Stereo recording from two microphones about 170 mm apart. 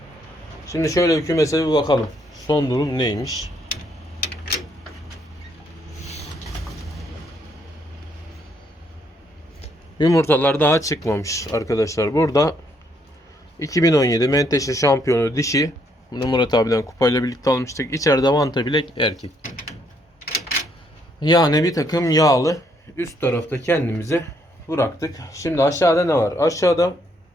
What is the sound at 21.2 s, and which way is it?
Speech, 25° left (ahead or behind).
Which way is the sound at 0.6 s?
20° left (ahead or behind).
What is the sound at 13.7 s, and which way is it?
Speech, 20° left (ahead or behind).